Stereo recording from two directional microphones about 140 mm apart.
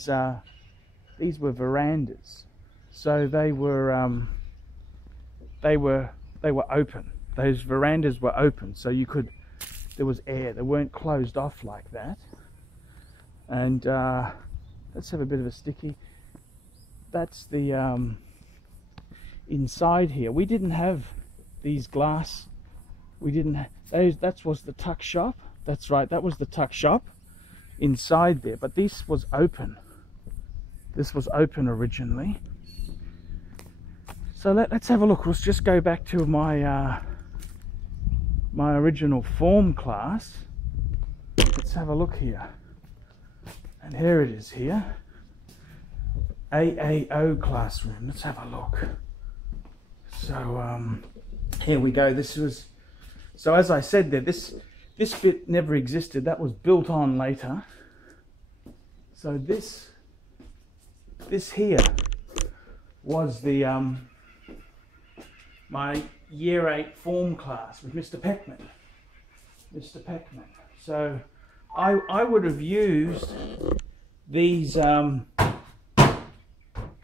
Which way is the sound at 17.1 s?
35° left (ahead or behind).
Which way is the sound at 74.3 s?
45° right (ahead or behind).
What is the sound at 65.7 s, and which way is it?
Speech, 5° left (ahead or behind).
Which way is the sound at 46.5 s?
15° left (ahead or behind).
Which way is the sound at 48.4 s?
10° left (ahead or behind).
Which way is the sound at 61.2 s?
20° left (ahead or behind).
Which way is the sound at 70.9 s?
10° left (ahead or behind).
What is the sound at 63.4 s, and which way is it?
Speech, 20° left (ahead or behind).